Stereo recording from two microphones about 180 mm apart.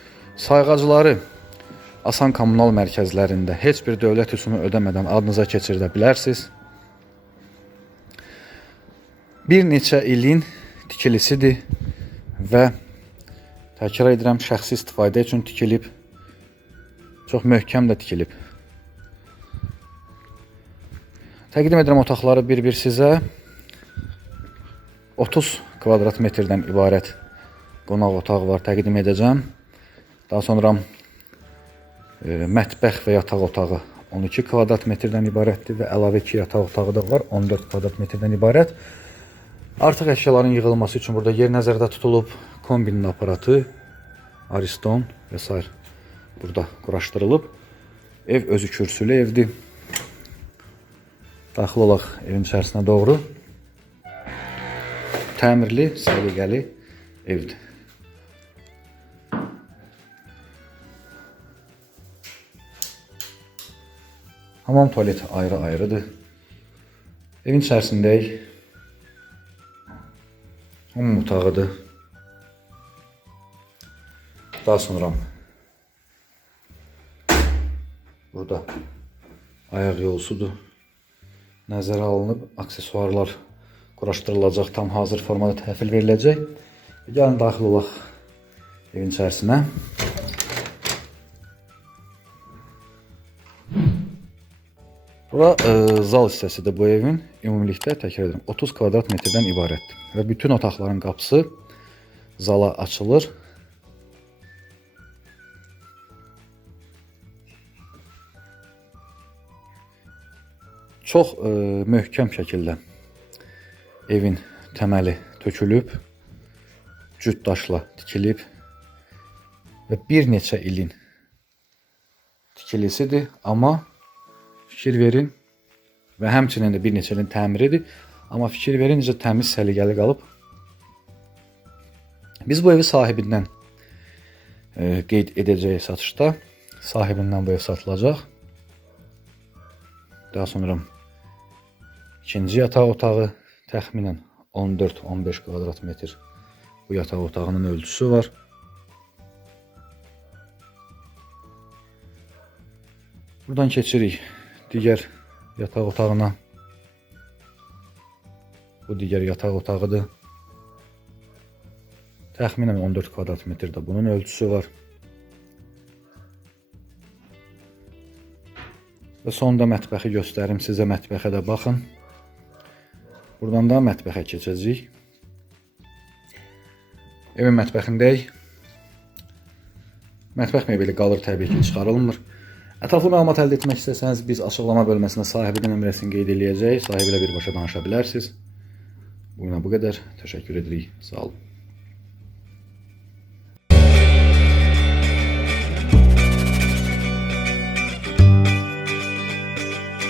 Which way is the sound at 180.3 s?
5° left (ahead or behind).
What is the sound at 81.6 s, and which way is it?
Speech, centre (ahead or behind).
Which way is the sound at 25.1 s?
Centre (ahead or behind).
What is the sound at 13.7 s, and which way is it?
Speech, centre (ahead or behind).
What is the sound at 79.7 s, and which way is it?
Speech, 5° left (ahead or behind).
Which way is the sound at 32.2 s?
Centre (ahead or behind).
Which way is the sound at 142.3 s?
5° right (ahead or behind).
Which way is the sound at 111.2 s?
Centre (ahead or behind).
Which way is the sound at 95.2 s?
Centre (ahead or behind).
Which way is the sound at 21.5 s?
Centre (ahead or behind).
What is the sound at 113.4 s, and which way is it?
Music, centre (ahead or behind).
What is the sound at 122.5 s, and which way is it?
Speech, centre (ahead or behind).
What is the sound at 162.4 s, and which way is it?
Speech, 5° right (ahead or behind).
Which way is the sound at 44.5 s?
Centre (ahead or behind).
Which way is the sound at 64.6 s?
5° right (ahead or behind).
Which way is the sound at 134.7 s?
Centre (ahead or behind).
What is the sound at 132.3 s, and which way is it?
Speech, centre (ahead or behind).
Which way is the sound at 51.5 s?
10° left (ahead or behind).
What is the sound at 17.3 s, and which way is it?
Speech, 5° left (ahead or behind).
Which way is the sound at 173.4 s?
Centre (ahead or behind).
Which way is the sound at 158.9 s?
Centre (ahead or behind).